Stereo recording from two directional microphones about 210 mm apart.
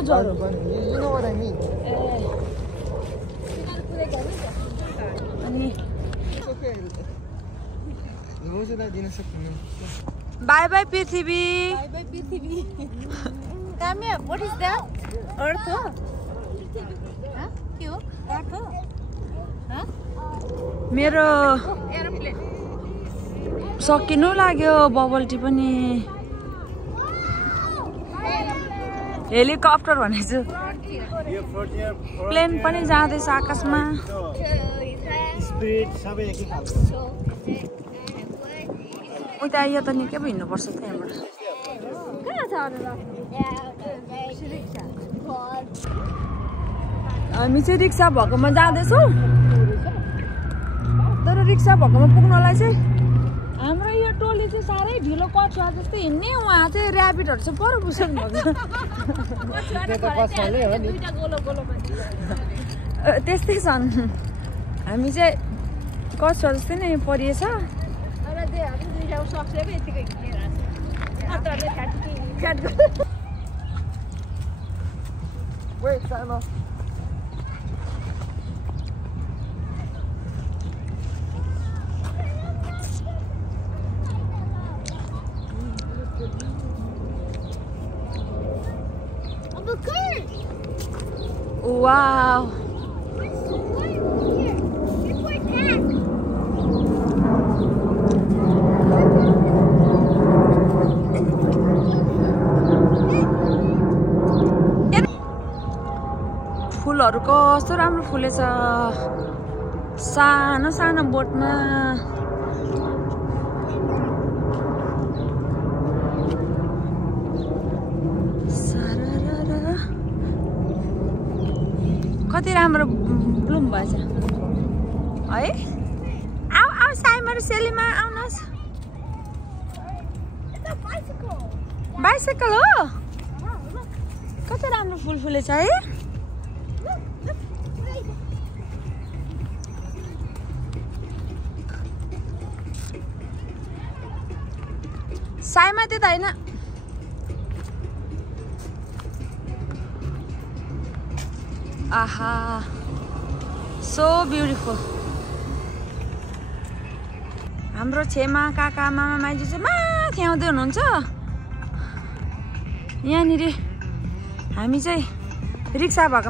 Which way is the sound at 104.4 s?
15° right (ahead or behind).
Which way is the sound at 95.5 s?
50° left (ahead or behind).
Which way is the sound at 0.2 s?
35° right (ahead or behind).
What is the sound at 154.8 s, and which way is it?
Music, 30° right (ahead or behind).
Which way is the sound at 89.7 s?
15° left (ahead or behind).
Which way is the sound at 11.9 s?
50° right (ahead or behind).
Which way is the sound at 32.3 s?
5° left (ahead or behind).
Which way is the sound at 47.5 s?
15° left (ahead or behind).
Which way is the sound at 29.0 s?
5° left (ahead or behind).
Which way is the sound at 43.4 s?
5° left (ahead or behind).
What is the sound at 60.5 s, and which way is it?
Speech, 45° right (ahead or behind).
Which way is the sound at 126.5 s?
5° left (ahead or behind).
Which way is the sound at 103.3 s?
Centre (ahead or behind).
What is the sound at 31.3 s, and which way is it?
Speech, 10° right (ahead or behind).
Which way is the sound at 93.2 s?
50° left (ahead or behind).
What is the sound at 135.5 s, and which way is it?
Speech, 10° left (ahead or behind).